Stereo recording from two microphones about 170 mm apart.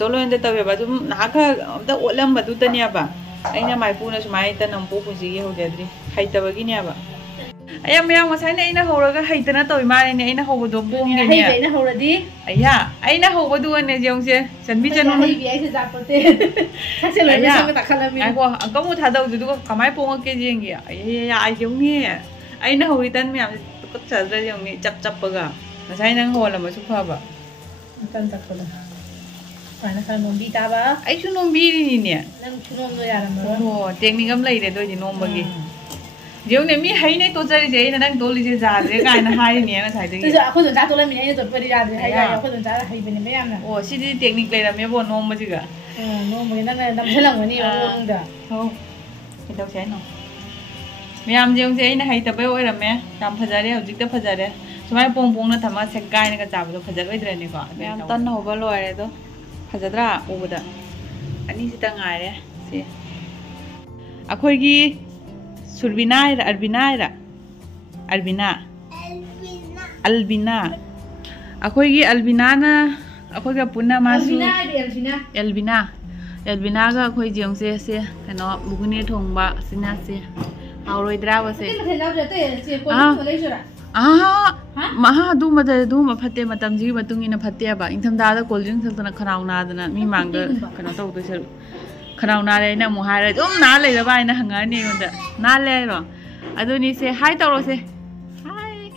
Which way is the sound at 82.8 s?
5° right (ahead or behind).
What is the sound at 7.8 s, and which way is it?
A woman's voice, centre (ahead or behind).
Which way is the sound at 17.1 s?
90° right.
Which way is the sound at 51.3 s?
Centre (ahead or behind).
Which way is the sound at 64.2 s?
5° right (ahead or behind).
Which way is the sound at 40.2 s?
80° right.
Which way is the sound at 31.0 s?
Centre (ahead or behind).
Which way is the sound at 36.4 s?
5° left (ahead or behind).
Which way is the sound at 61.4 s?
Centre (ahead or behind).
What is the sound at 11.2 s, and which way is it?
A woman's voice, 90° right.